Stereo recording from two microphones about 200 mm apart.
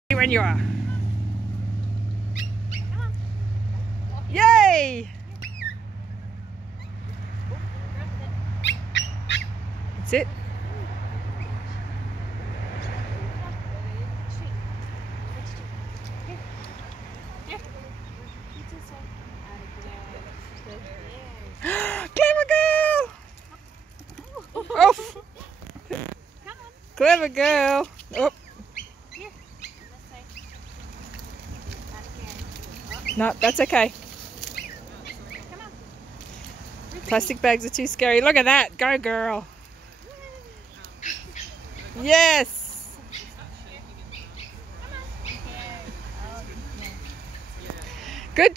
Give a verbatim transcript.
When you are. Yay! That's it. Clever girl! Off! Clever girl! Oh. No, that's okay. Plastic bags are too scary. Look at that. Go, girl. Yes. Good job.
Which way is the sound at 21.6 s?
10° left (ahead or behind).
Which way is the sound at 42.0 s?
Centre (ahead or behind).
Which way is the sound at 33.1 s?
5° left (ahead or behind).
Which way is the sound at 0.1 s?
5° left (ahead or behind).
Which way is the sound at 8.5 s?
60° left (ahead or behind).